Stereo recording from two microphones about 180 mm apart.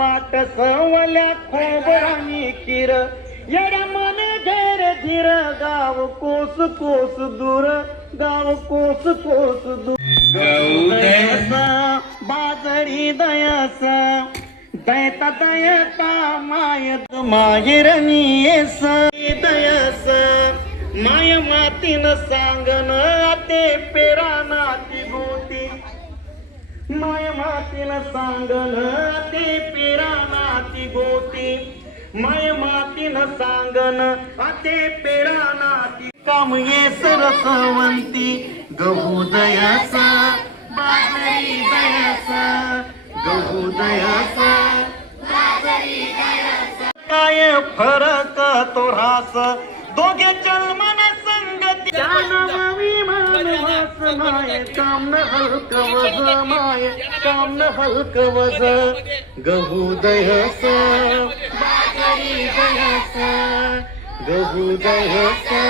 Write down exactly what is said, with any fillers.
पाट सवल्या खोबरानी खीर येड्या मन घेर धीर गाव कोस कोस दूर गाव कोस कोस दूर दयसा बाजरी दयसा दयता दयता मायत माहेरनी येस दयसा माय मातीन सांगन आते पेराना ती गोटी माय मातीन सांगन आते पेराना ती गोटी माय मातीन सांगन आते पेराना ती काम ये सरसवंती गहू दयासा बाजरी दयासा गहू दयासा बाजरी दयासा काय फरक तो रास दोघे चलमन संगती विमान वास माय काम न हलक वज माय काम न हलक वज गहू दयासा बाजरी दयासा गहू दयासा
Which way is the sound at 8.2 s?
30° right (ahead or behind).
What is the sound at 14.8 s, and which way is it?
Music, 40° left (ahead or behind).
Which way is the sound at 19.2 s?
90° left.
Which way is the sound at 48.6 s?
40° left (ahead or behind).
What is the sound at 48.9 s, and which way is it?
Mantra, 20° left (ahead or behind).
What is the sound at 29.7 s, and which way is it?
Music, 30° right (ahead or behind).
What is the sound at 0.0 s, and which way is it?
Music, 50° left (ahead or behind).